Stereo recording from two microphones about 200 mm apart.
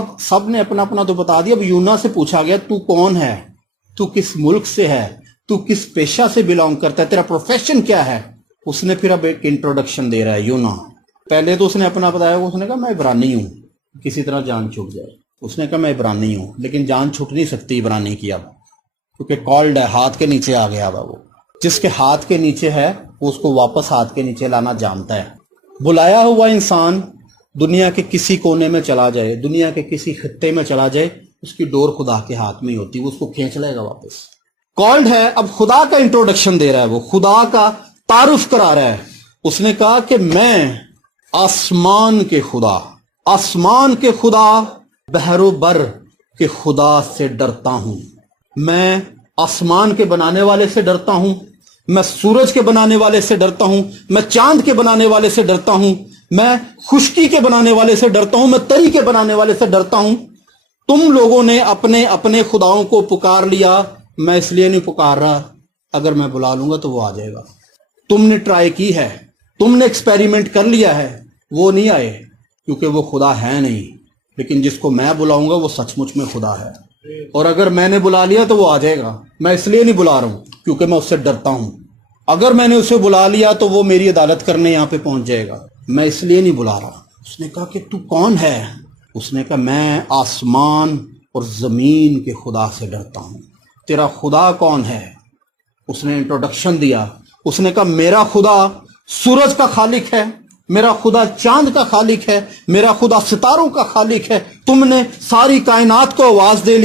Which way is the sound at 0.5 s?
25° right (ahead or behind).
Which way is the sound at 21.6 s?
35° right (ahead or behind).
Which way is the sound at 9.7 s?
25° right (ahead or behind).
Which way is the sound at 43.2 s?
20° right (ahead or behind).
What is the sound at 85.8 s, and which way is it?
Speech, 25° right (ahead or behind).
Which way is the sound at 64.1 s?
30° right (ahead or behind).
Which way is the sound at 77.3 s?
25° right (ahead or behind).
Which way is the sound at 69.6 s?
20° right (ahead or behind).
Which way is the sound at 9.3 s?
Centre (ahead or behind).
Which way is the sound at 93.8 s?
25° right (ahead or behind).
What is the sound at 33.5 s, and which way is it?
Speech, 20° right (ahead or behind).